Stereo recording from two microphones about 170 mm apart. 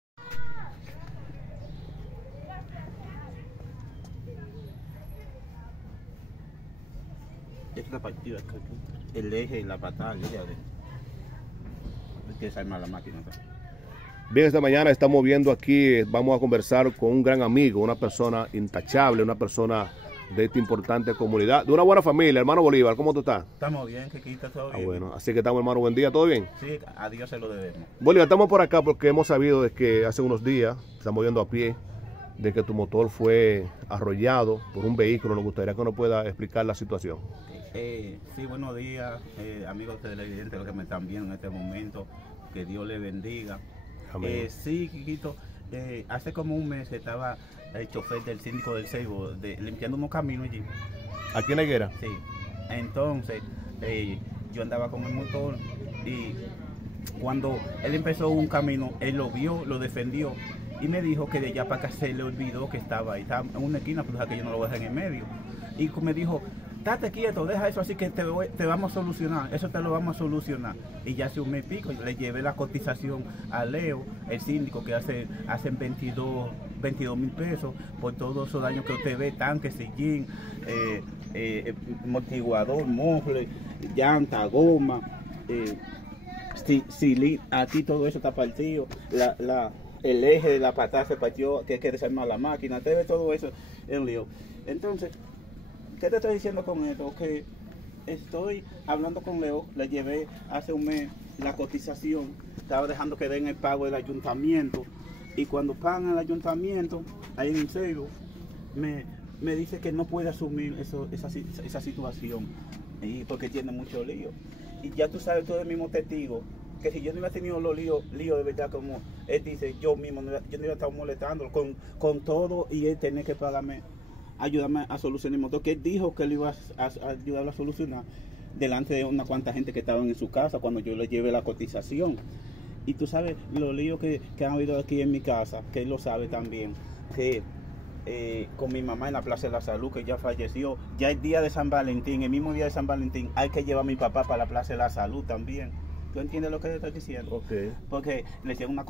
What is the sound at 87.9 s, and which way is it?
Speech, 45° left (ahead or behind).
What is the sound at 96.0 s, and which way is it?
Speech, 35° left (ahead or behind).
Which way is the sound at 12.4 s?
10° left (ahead or behind).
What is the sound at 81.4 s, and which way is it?
Speech, 5° right (ahead or behind).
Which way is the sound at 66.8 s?
10° right (ahead or behind).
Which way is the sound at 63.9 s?
10° right (ahead or behind).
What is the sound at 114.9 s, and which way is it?
A man's voice, 10° left (ahead or behind).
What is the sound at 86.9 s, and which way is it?
Speech, 70° left (ahead or behind).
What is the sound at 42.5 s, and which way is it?
Speech, 10° right (ahead or behind).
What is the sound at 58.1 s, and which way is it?
Speech, 10° right (ahead or behind).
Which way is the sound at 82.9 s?
40° left (ahead or behind).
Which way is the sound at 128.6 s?
45° left (ahead or behind).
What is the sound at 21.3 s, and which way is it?
A man's voice, 5° right (ahead or behind).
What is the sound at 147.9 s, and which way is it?
Speech, 10° left (ahead or behind).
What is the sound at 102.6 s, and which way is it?
Speech, 20° left (ahead or behind).